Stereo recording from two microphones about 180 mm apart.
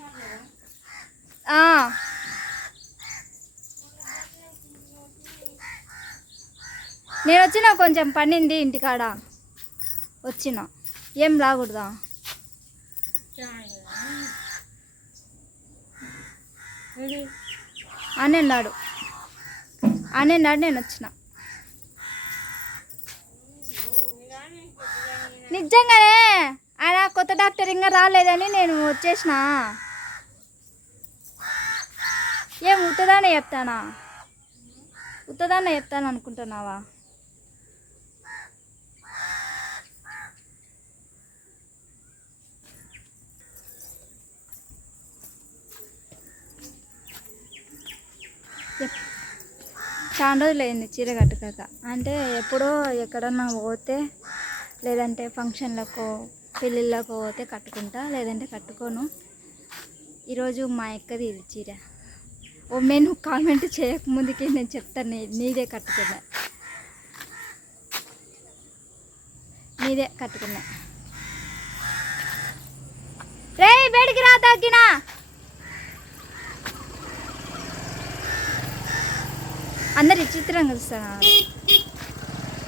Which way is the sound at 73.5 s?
Centre (ahead or behind).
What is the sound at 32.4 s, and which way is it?
A child's voice, centre (ahead or behind).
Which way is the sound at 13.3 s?
90° right.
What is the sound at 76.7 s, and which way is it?
Vehicle, 5° left (ahead or behind).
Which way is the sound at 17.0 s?
80° right.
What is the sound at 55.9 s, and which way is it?
Cricket, 10° left (ahead or behind).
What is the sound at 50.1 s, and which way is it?
Speech, centre (ahead or behind).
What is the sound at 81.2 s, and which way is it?
Vehicle, 20° left (ahead or behind).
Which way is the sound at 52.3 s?
25° left (ahead or behind).